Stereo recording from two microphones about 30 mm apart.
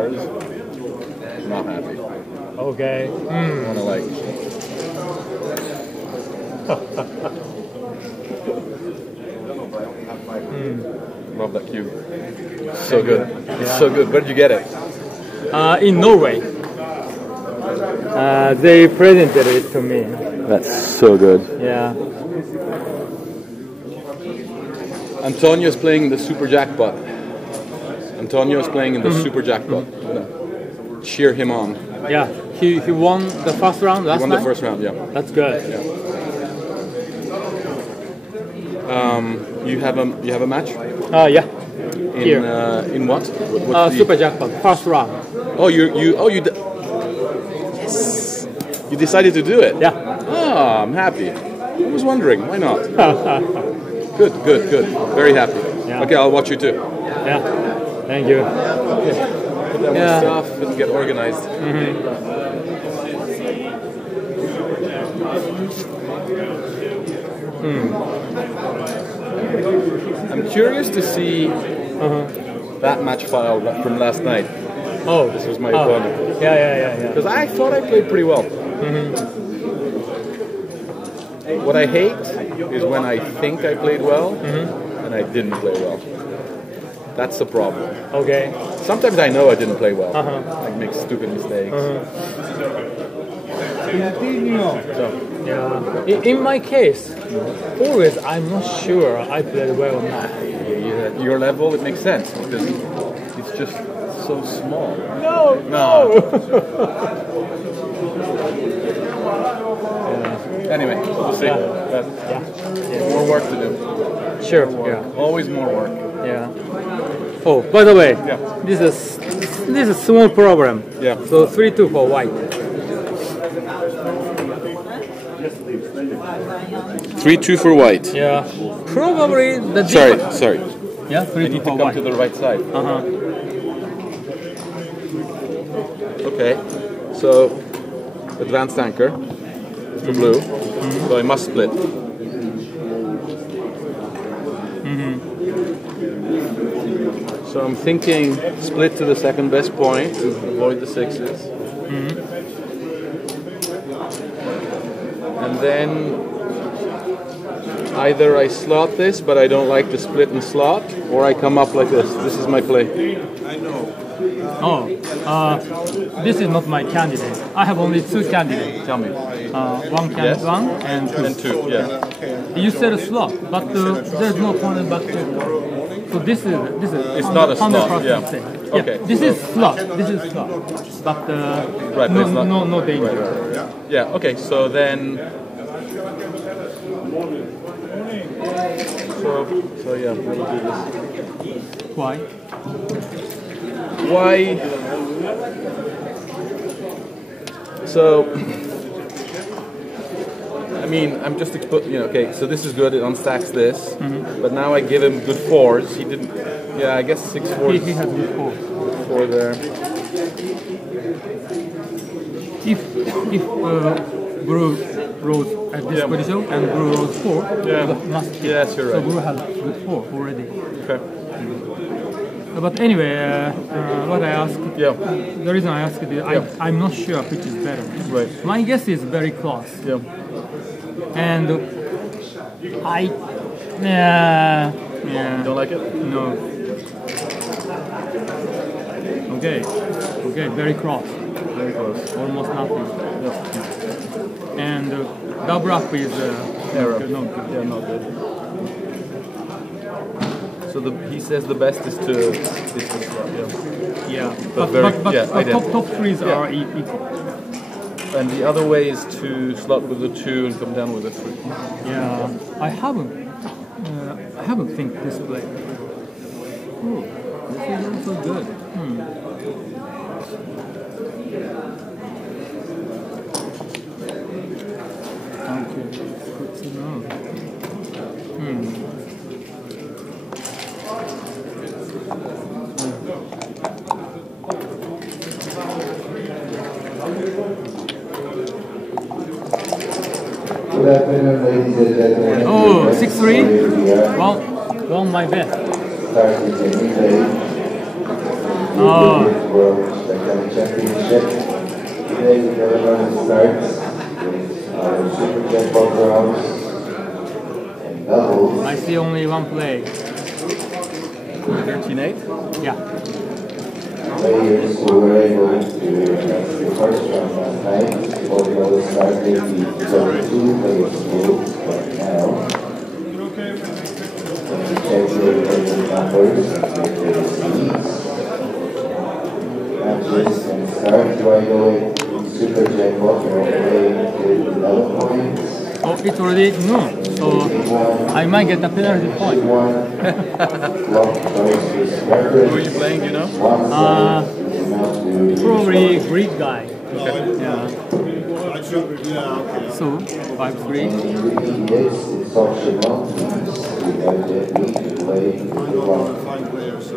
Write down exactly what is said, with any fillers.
Not happy. Okay. Mm. I want to like. mm. Love that cube. So good. Yeah. It's so good. Where did you get it? Uh, in Norway. Uh, they presented it to me. That's so good. Yeah. Antonio's playing the Super Jackpot. Antonio's playing in the mm-hmm. Super Jackpot. Mm-hmm. Cheer him on. Yeah, he he won the first round last night? He won night? the first round, yeah. That's good. Yeah. Um, you have a you have a match? Uh, yeah. In Here. Uh, in what? what uh, Super Jackpot, first round. Oh, you you oh you. Yes. You decided to do it? Yeah. Ah, I'm happy. I was wondering, why not? Good, good, good. Very happy. Yeah. Okay, I'll watch you too. Yeah. Thank you. Okay. Put that yeah. stuff and get organized. Mm-hmm. mm. I'm curious to see uh-huh. that match file from last night. Oh, this was my oh. opponent. Yeah, yeah, yeah, yeah. Because I thought I played pretty well. Mm-hmm. What I hate is when I think I played well mm-hmm. and I didn't play well. That's the problem. Okay. Sometimes I know I didn't play well. Uh-huh. I make stupid mistakes. Uh-huh. So, yeah. In, in my case, always I'm not sure I played well or not. Yeah, your level, it makes sense because it's just so small. No, no. yeah. Anyway, we'll see. Yeah. But yeah. Yeah. More work to do. Sure. More work. Yeah. Always more work. Yeah. Oh, by the way, yeah. this is this is a small problem. Yeah. So three two for white. Three two for white. Yeah. Probably the. Sorry, sorry. Yeah. Three two for white. To the right side. Uh huh. Okay. So advanced anchor for blue. Mm-hmm. So I must split. Mm-hmm. So I'm thinking split to the second best point to avoid the sixes. Mm-hmm. And then either I slot this, but I don't like to split and slot, or I come up like this. This is my play. I know. Oh, uh, this is not my candidate. I have only two candidates. Tell me. Uh, one candidate, yes. one and two. And two, yeah. You said a slot, but uh, there's no point back to. So this is this is it's not a slot. Yeah. yeah. Okay. This so is slot. This is slot. But uh, right, no, but it's not, no no danger. Right, right. Yeah. Okay. So then. So so yeah. I will do this. Why? Why? So, I mean, I'm just, expo you know, okay, so this is good, it unstacks this, mm-hmm. but now I give him good fours. He didn't, yeah, I guess six fours. He, he has good four. Four there. If, if uh, Brew rose at this yeah. position and Brew rose four, yeah. must hit. Yes, you're right. So Brew has good four already. Okay. Mm-hmm. But anyway, uh, uh, what I asked, yeah. the reason I asked is I, yeah. I'm not sure which is better. Right. My guess is very close. Yeah. And I, yeah, uh, yeah. You don't like it? No. Okay, okay, very close. Very close. Almost nothing. Yeah. And uh, double up is uh, error. Not good, not good. Yeah, not good. So the, he says the best is to is to swap, yeah. Yeah, but, but, very, but, but yeah, uh, top top threes yeah. are equal. And the other way is to slot with the two and come down with a three. Yeah, I haven't, uh, I haven't think this way. Oh, this is also good. Hmm. Okay, good to know. Hmm. Good afternoon, ladies and gentlemen. Oh, six three? Well, well, my bet. Oh. World Spectacular Championship. Today, the ceremony starts with our Super Jackpot rounds and doubles. I see only one play. thirteen eight? Yeah. Players who were able to advance the first round last night, all the others started the two players pool right now. When you check your players' numbers, your seeds, matches and start right away in Super Jackpot, you're playing with eleven points. Oh, it's already no. So I might get a penalty point. Who are you playing, you know? Uh, probably Greek guy. Okay. Yeah. So, five three. It's optional.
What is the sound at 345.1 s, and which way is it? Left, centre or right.
Speech, centre.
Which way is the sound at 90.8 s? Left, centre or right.
Left.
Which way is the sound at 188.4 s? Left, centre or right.
Right.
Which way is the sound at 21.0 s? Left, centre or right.
Right.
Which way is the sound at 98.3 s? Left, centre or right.
Left.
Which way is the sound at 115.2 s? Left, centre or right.
Left.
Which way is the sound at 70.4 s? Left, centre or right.
Left.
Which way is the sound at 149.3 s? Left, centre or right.
Left.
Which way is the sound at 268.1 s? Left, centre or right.
Centre.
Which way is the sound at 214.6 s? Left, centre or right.
Right.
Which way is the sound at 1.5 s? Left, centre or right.
Left.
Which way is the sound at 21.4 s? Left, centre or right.
Right.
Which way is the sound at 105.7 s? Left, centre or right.
Left.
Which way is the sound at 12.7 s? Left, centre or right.
Left.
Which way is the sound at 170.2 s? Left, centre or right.
Centre.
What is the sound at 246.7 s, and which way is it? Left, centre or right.
Speech, right.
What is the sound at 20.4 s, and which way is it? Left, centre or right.
A man's voice, right.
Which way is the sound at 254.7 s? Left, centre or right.
Right.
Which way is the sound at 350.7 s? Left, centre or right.
Centre.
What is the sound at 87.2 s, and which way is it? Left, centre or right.
A man's voice, left.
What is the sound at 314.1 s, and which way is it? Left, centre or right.
A man's voice, right.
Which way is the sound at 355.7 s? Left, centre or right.
Centre.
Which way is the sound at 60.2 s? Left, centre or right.
Left.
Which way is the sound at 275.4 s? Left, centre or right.
Centre.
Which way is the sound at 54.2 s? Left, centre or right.
Centre.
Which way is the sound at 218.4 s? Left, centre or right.
Right.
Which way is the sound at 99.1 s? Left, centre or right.
Centre.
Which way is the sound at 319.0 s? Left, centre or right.
Centre.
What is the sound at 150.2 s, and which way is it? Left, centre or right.
A man's voice, centre.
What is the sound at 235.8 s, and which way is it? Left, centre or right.
Speech, centre.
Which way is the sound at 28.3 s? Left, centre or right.
Left.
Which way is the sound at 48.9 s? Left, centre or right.
Left.